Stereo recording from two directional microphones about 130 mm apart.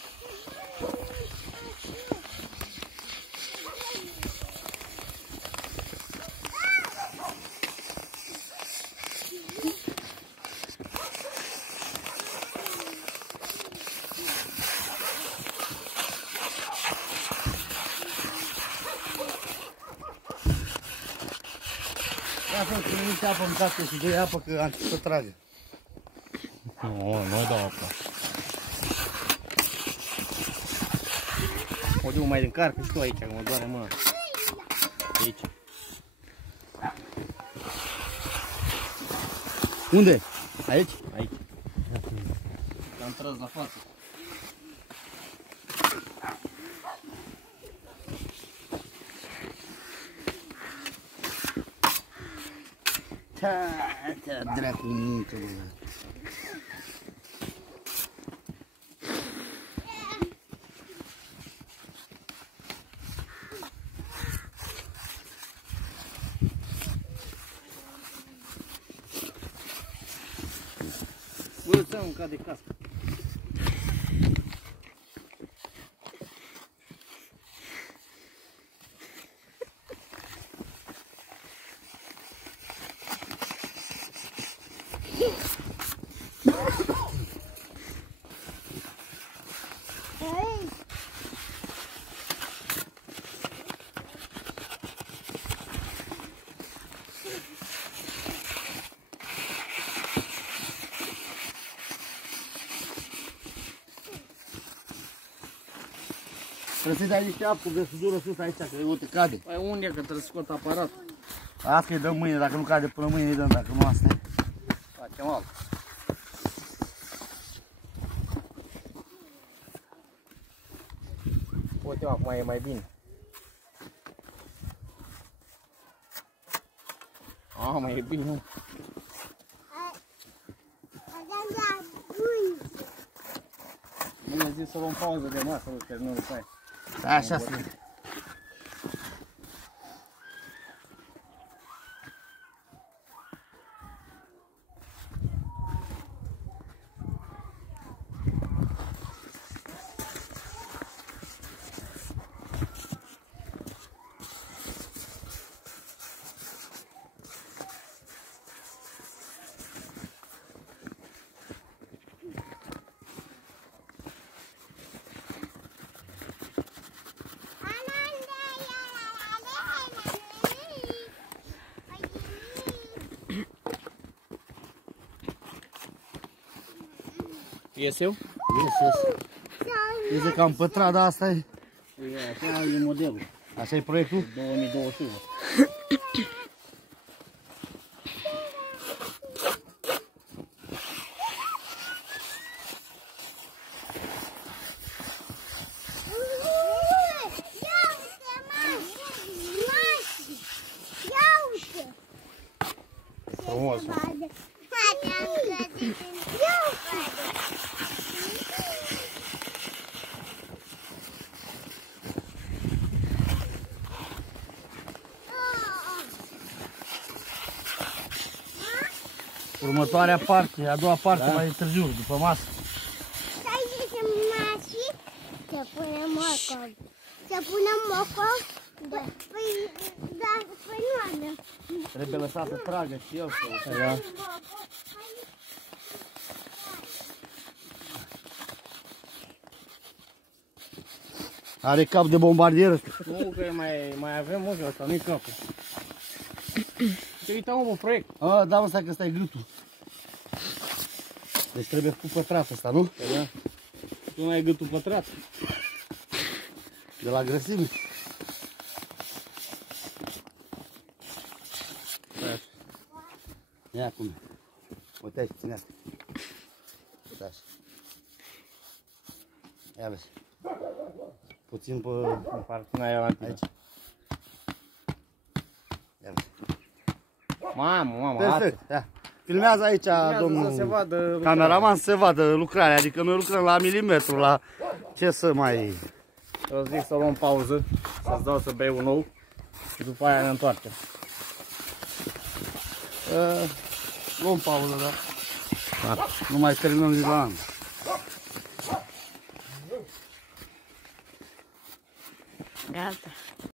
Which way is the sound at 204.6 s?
5° left (ahead or behind).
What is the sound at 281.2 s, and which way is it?
Speech, 15° right (ahead or behind).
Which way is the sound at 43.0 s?
25° right (ahead or behind).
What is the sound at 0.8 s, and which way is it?
Speech, 45° right (ahead or behind).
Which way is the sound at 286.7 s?
20° right (ahead or behind).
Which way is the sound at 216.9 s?
20° right (ahead or behind).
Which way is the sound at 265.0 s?
30° right (ahead or behind).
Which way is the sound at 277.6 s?
35° right (ahead or behind).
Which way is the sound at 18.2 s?
15° right (ahead or behind).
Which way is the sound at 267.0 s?
45° right (ahead or behind).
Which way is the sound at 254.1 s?
55° right (ahead or behind).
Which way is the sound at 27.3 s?
25° right (ahead or behind).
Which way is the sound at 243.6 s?
20° left (ahead or behind).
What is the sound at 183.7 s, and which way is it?
Speech, 25° right (ahead or behind).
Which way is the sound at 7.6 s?
90° left.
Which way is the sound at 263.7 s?
40° right (ahead or behind).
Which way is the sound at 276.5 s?
5° left (ahead or behind).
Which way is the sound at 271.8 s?
20° right (ahead or behind).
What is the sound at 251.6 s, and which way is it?
Speech, 65° right (ahead or behind).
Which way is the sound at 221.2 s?
45° right (ahead or behind).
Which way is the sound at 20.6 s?
15° left (ahead or behind).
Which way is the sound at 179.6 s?
20° right (ahead or behind).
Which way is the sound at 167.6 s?
15° right (ahead or behind).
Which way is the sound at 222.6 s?
45° right (ahead or behind).